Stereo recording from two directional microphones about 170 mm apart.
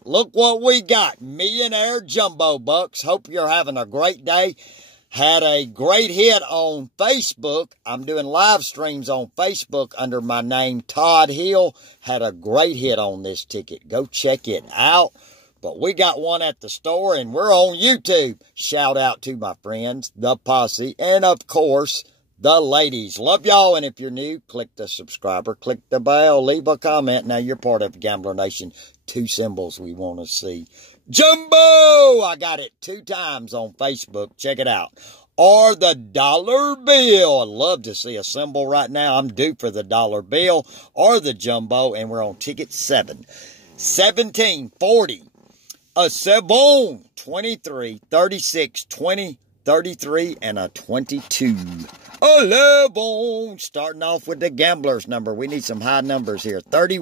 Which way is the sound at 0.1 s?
30° right (ahead or behind).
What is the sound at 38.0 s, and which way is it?
Speech, 35° right (ahead or behind).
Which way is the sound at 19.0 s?
25° right (ahead or behind).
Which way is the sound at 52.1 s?
50° right (ahead or behind).